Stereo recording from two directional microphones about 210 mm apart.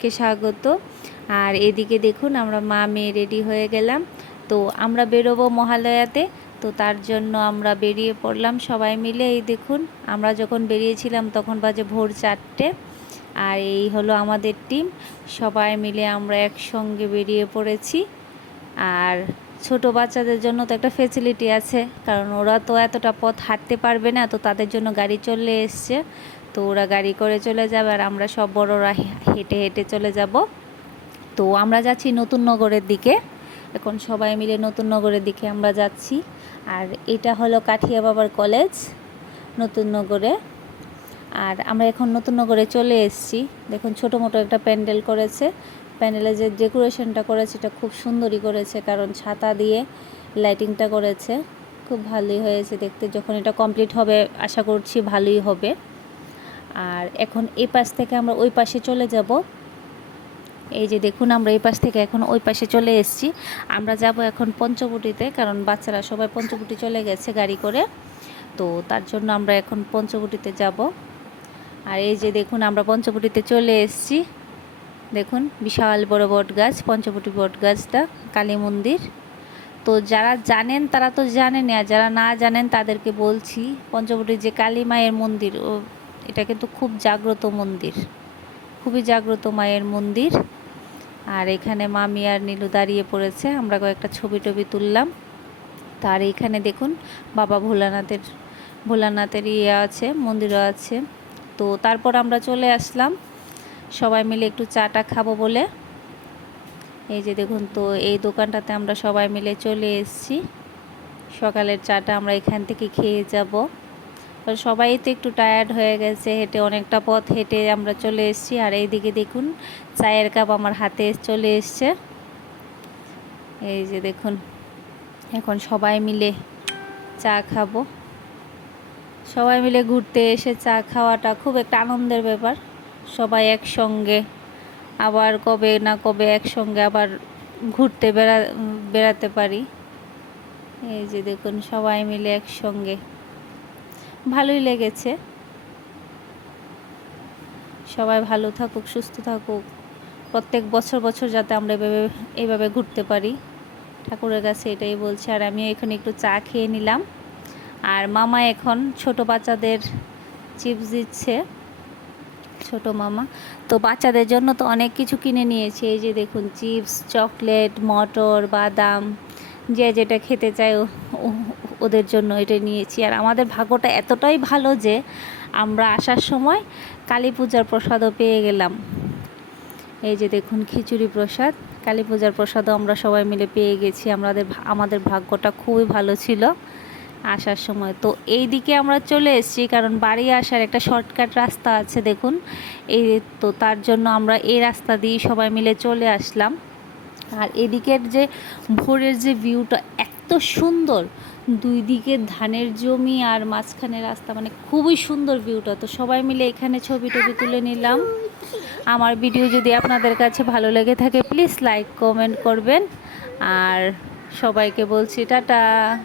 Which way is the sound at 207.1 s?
55° left (ahead or behind).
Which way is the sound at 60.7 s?
30° left (ahead or behind).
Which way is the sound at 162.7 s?
35° left (ahead or behind).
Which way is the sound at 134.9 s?
45° left (ahead or behind).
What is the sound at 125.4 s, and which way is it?
Speech, 30° left (ahead or behind).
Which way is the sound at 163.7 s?
50° left (ahead or behind).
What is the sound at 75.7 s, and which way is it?
A woman's voice, 40° left (ahead or behind).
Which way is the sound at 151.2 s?
30° left (ahead or behind).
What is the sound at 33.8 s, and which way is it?
A woman's voice, 25° left (ahead or behind).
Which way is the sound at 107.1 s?
35° left (ahead or behind).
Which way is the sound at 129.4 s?
35° left (ahead or behind).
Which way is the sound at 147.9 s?
30° left (ahead or behind).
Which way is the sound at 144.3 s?
30° left (ahead or behind).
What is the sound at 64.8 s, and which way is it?
A woman's voice, 30° left (ahead or behind).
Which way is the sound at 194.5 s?
40° left (ahead or behind).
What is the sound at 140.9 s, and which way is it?
Speech, 30° left (ahead or behind).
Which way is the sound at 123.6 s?
35° left (ahead or behind).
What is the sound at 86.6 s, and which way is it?
Speech, 30° left (ahead or behind).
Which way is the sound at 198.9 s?
45° left (ahead or behind).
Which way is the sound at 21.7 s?
35° left (ahead or behind).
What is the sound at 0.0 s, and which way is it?
Speech, 35° left (ahead or behind).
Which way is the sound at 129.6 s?
35° left (ahead or behind).